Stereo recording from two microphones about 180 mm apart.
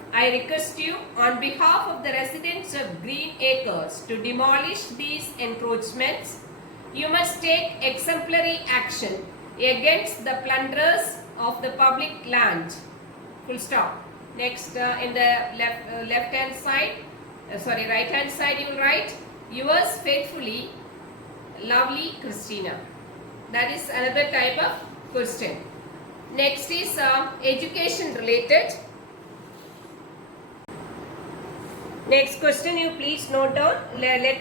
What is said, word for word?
I request you on behalf of the residents of Green Acres to demolish these encroachments. You must take exemplary action against the plunderers of the public land. Full stop. Next, uh, in the left uh, left hand side, uh, sorry, right hand side, you will write, yours faithfully, lovely Christina. That is another type of question. Next is uh, education related. Next question you please note down. Let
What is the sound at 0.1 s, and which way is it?
A woman's voice, 55° left (ahead or behind).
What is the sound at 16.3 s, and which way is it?
A woman's voice, 55° left (ahead or behind).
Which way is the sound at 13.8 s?
45° left (ahead or behind).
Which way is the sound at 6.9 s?
50° left (ahead or behind).